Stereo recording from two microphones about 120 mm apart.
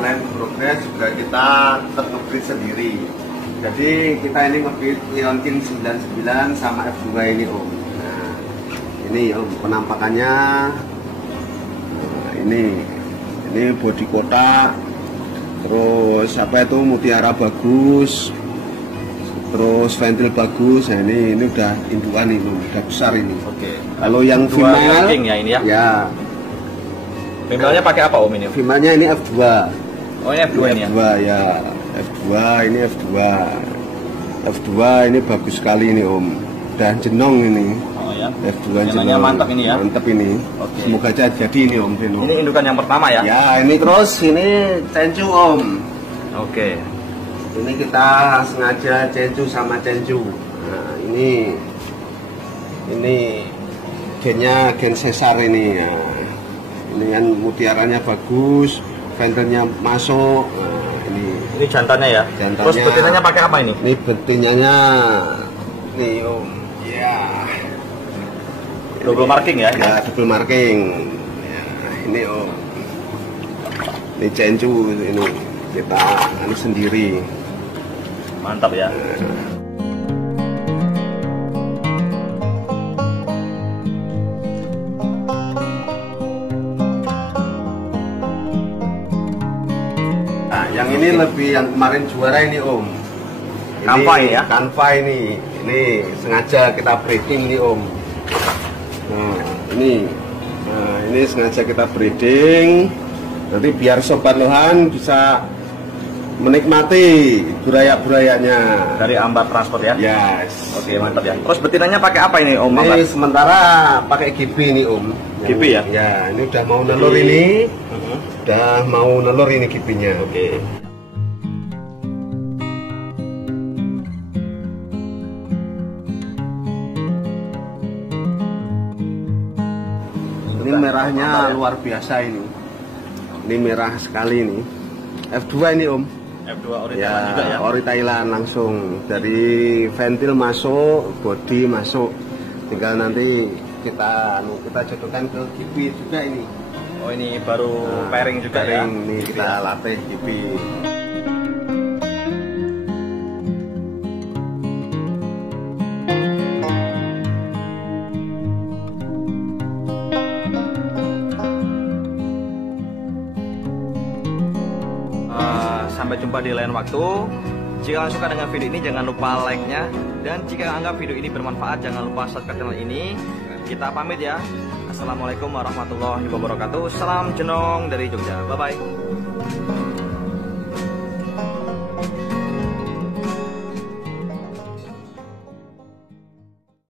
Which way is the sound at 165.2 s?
Centre (ahead or behind).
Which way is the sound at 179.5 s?
Centre (ahead or behind).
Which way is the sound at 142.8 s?
30° right (ahead or behind).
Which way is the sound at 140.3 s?
15° right (ahead or behind).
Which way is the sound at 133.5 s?
10° right (ahead or behind).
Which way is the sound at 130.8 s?
25° right (ahead or behind).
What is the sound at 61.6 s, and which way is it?
Speech, 20° left (ahead or behind).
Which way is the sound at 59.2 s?
90° right.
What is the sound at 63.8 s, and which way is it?
A man's voice, 50° right (ahead or behind).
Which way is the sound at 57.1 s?
90° right.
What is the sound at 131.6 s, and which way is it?
Speech, centre (ahead or behind).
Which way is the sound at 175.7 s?
Centre (ahead or behind).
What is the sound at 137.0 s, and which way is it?
A man's voice, 30° right (ahead or behind).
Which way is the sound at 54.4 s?
60° right (ahead or behind).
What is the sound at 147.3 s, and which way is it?
A man's voice, 15° left (ahead or behind).